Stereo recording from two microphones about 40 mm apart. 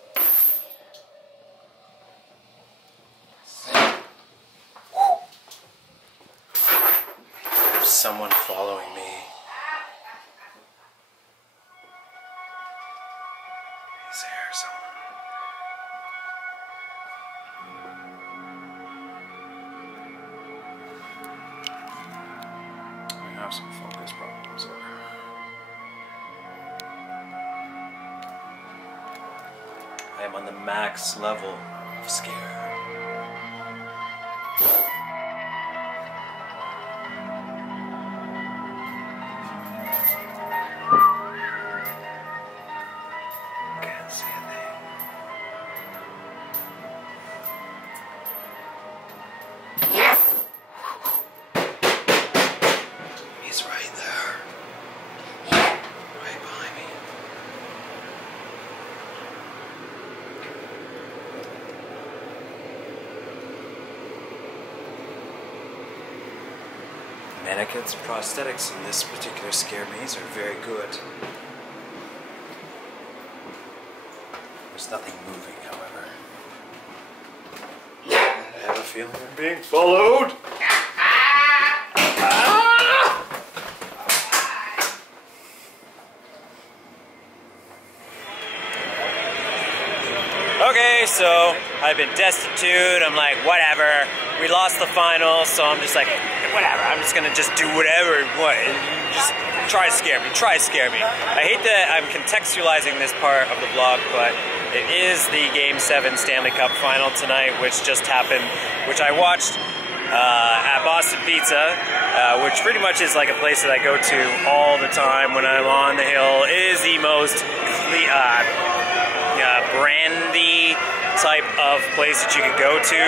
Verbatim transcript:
There's someone following me. Is there someone? I have some focus problems there. I am on the max level of scare. Can't see a thing. He's right there. Right behind me. Mannequins and prosthetics in this particular scare maze are very good. There's nothing moving, however. I have a feeling I'm being followed. Okay, so I've been destitute. I'm like, whatever. We lost the finals, so I'm just like, whatever. I'm just gonna just do whatever. What? Just try to scare me. Try to scare me. I hate that I'm contextualizing this part of the vlog, but it is the Game seven Stanley Cup final tonight, which just happened, which I watched uh, at Boston Pizza, uh, which pretty much is like a place that I go to all the time when I'm on the hill. It is the most uh, uh, brandy type of place that you could go to.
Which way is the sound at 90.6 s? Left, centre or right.
Centre.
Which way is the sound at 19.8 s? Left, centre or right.
Centre.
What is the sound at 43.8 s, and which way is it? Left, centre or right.
Music, left.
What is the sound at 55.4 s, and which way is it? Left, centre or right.
Dog, centre.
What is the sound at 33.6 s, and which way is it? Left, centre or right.
Music, centre.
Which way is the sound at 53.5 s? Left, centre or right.
Left.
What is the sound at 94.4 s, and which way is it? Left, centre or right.
Speech, centre.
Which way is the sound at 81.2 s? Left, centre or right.
Centre.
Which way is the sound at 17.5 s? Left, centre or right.
Centre.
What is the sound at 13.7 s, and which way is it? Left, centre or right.
Music, centre.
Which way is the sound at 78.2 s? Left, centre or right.
Centre.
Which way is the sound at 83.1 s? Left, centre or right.
Centre.